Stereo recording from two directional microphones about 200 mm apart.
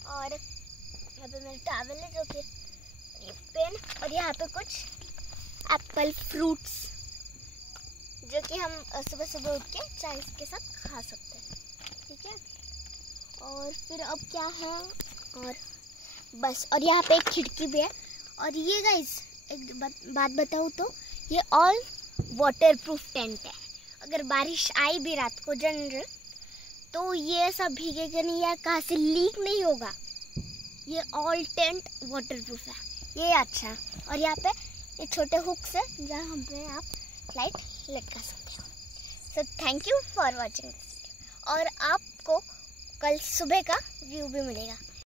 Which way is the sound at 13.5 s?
20° left (ahead or behind).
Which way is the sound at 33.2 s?
10° left (ahead or behind).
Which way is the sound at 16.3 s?
15° left (ahead or behind).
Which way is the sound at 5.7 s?
20° right (ahead or behind).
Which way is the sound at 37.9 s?
25° left (ahead or behind).